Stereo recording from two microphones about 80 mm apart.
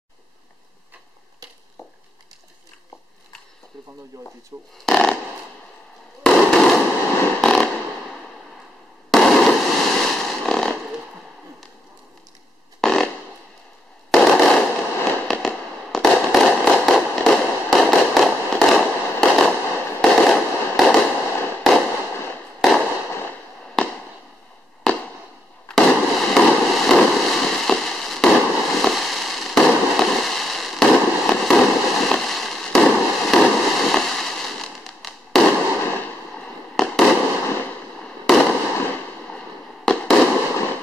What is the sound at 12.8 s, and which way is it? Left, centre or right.
Fart, centre.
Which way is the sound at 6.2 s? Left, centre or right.
Centre.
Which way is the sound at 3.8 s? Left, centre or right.
Right.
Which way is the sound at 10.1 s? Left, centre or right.
Centre.